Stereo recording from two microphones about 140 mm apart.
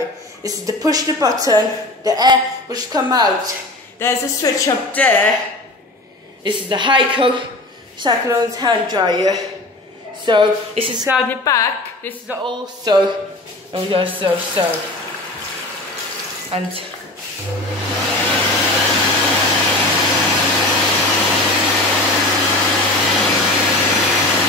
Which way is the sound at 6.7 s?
35° right (ahead or behind).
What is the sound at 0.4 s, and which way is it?
A woman's voice, 25° right (ahead or behind).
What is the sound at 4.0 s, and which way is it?
A woman's voice, 25° left (ahead or behind).